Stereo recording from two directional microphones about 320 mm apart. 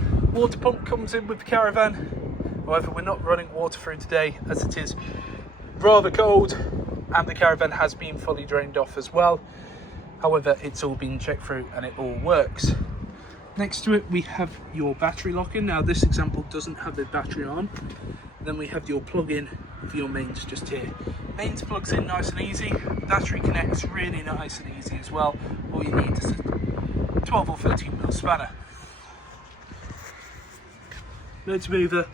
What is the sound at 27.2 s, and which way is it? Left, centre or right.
Speech, centre.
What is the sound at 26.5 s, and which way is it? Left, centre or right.
Vehicle, left.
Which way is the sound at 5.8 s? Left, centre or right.
Centre.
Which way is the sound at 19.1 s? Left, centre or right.
Centre.